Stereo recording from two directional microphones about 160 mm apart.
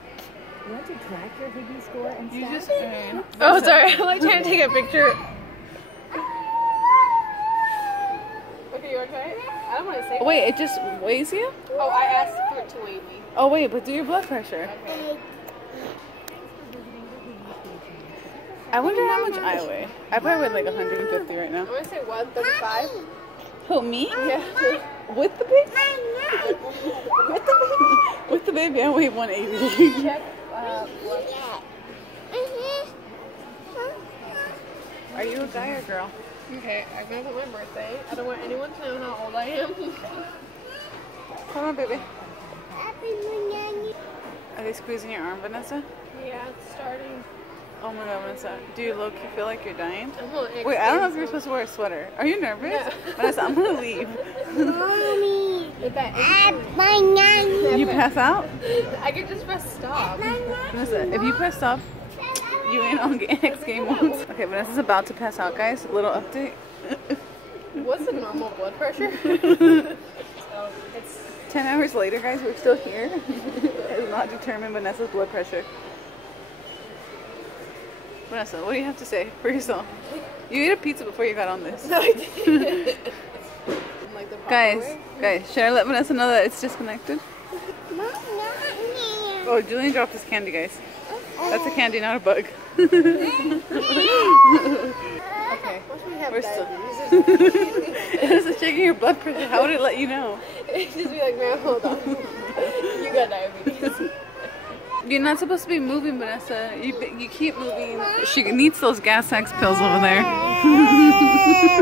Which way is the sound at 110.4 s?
40° right (ahead or behind).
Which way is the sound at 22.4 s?
10° left (ahead or behind).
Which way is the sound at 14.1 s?
20° right (ahead or behind).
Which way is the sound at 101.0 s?
15° right (ahead or behind).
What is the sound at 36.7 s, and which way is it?
Speech, 60° right (ahead or behind).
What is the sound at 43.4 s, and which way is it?
Music, 40° right (ahead or behind).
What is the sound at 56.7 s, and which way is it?
A child's voice, 35° right (ahead or behind).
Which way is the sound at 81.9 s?
15° right (ahead or behind).